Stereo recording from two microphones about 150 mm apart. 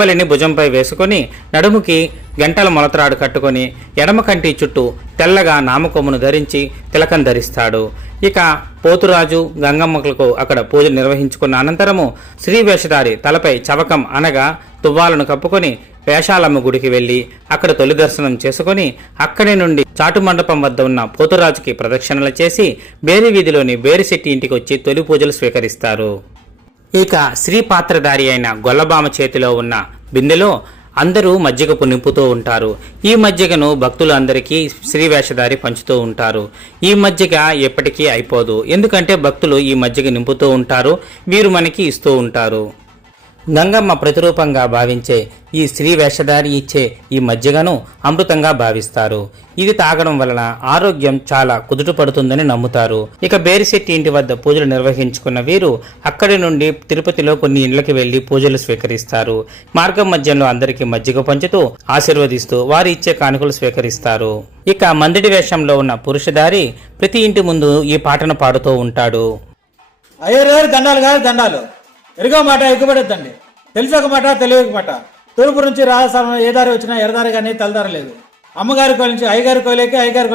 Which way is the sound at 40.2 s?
10° right (ahead or behind).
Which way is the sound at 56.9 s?
15° right (ahead or behind).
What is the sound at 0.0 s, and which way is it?
Speech, 10° right (ahead or behind).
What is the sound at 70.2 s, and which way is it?
A man's voice, 20° left (ahead or behind).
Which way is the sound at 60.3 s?
15° right (ahead or behind).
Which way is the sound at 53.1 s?
10° right (ahead or behind).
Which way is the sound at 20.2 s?
10° right (ahead or behind).